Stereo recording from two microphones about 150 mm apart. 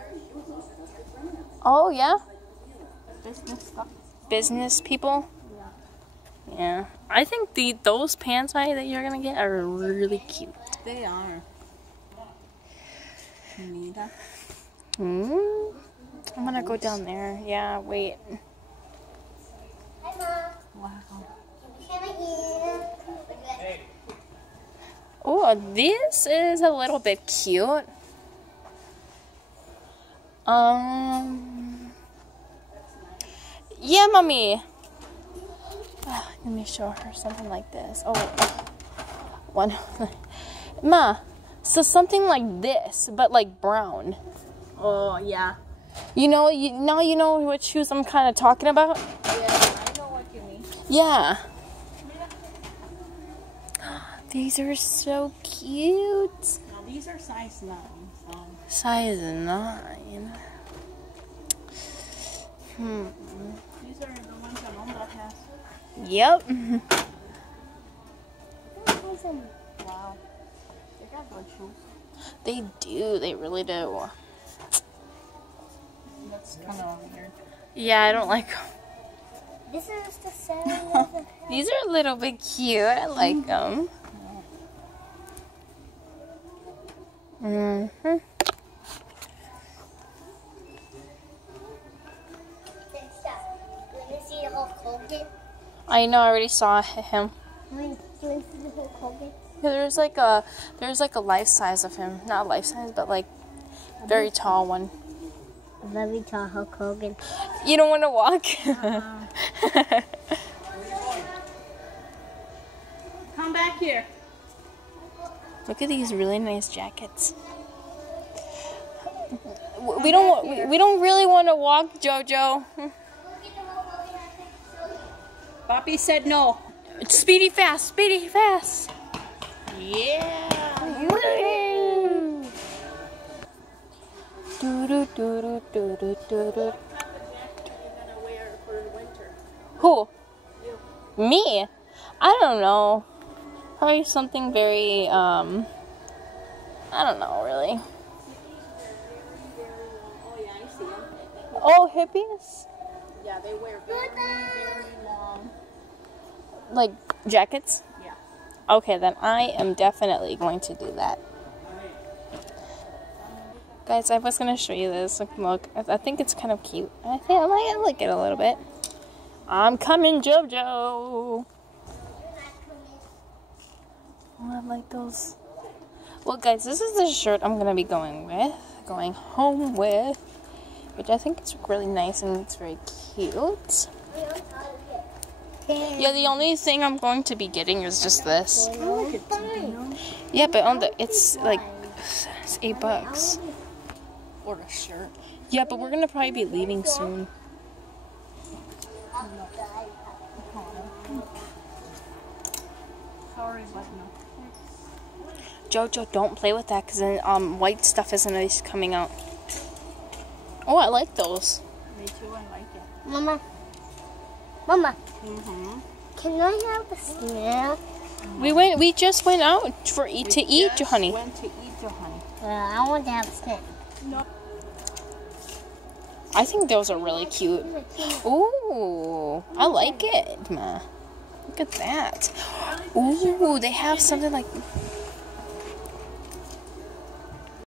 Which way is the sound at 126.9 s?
10° right (ahead or behind).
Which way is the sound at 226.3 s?
35° right (ahead or behind).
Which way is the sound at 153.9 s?
65° right (ahead or behind).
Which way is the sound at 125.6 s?
90° right.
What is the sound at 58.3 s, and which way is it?
A woman's voice, 30° right (ahead or behind).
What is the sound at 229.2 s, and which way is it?
A woman's voice, 30° right (ahead or behind).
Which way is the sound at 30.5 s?
30° right (ahead or behind).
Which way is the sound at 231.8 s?
20° right (ahead or behind).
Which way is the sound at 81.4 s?
10° right (ahead or behind).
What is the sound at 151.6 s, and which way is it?
Speech, 50° right (ahead or behind).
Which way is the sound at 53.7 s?
10° right (ahead or behind).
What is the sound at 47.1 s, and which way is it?
A woman's voice, 10° right (ahead or behind).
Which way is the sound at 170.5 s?
10° right (ahead or behind).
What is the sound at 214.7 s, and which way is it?
Speech, 5° right (ahead or behind).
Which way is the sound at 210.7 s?
25° right (ahead or behind).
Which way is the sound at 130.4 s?
5° right (ahead or behind).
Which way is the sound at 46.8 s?
50° right (ahead or behind).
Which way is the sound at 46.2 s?
70° right (ahead or behind).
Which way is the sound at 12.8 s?
20° right (ahead or behind).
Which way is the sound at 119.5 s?
25° right (ahead or behind).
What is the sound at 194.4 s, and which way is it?
Speech, 70° right (ahead or behind).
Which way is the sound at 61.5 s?
35° right (ahead or behind).